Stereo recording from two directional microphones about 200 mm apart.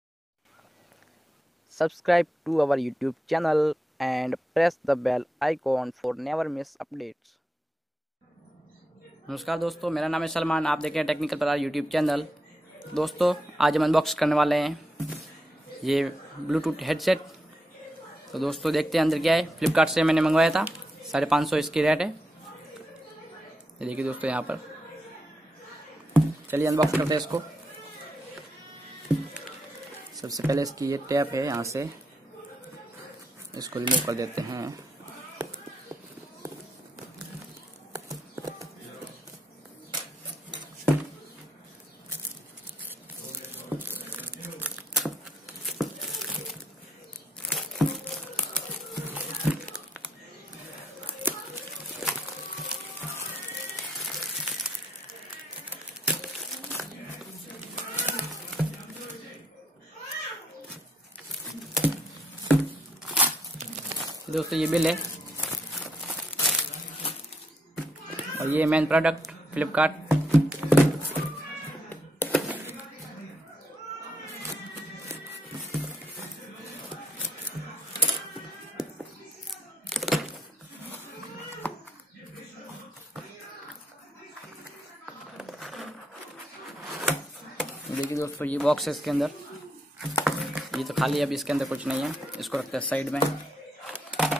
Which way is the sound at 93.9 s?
5° right (ahead or behind).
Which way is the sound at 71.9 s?
5° left (ahead or behind).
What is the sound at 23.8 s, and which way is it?
Speech, 5° right (ahead or behind).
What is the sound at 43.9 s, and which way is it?
Crumpling, 10° right (ahead or behind).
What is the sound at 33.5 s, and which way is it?
Speech, 20° right (ahead or behind).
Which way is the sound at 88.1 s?
15° left (ahead or behind).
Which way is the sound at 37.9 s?
15° right (ahead or behind).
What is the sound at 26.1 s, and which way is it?
Speech, 10° right (ahead or behind).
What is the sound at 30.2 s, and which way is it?
Speech, 15° right (ahead or behind).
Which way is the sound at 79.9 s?
Centre (ahead or behind).